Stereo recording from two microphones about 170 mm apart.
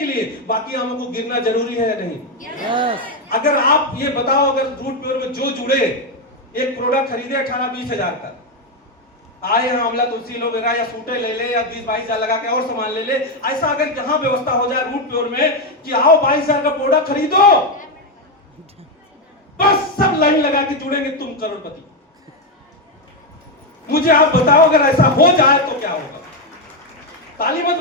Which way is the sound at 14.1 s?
60° left (ahead or behind).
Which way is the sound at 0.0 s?
60° left (ahead or behind).